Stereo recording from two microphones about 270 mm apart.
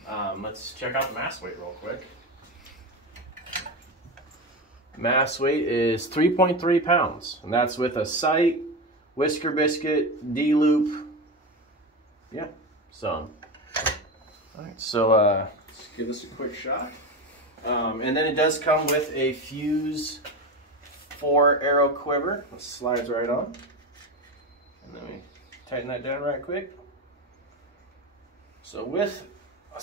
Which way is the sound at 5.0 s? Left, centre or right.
Left.